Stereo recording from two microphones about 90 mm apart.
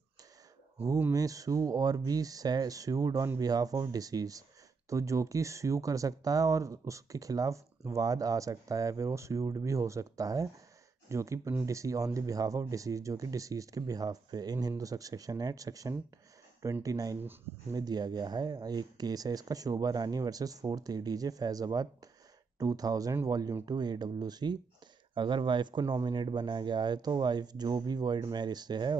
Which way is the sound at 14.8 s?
40° right (ahead or behind).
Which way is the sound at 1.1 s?
40° right (ahead or behind).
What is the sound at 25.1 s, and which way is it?
Speech, 60° right (ahead or behind).